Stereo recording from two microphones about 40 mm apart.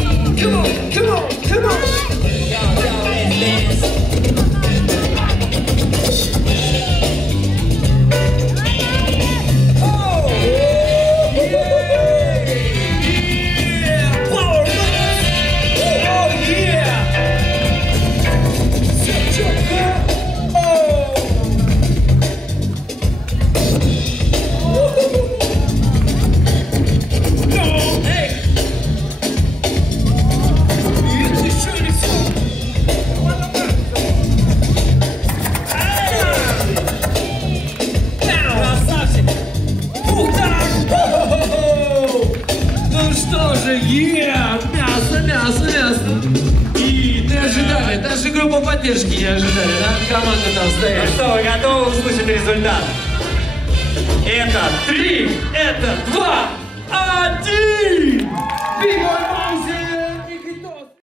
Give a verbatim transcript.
Come on, come on, come on. Y'all, y'all, let's dance. Oh, yeah, yeah, power nuts. Oh, yeah. Such a girl. Oh. No, hey. Yeah, мясо, мясо, мясо. И не ожидали, даже группа поддержки не ожидали, да? Команда там стоит. Ну что, вы готовы услышать результат? Это три, это два, один!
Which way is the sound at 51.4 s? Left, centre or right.
Centre.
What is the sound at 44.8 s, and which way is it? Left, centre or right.
Music, left.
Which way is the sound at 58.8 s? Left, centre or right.
Left.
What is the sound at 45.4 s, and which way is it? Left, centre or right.
Music, centre.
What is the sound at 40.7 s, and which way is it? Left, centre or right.
Music, centre.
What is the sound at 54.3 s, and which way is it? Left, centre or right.
Speech, centre.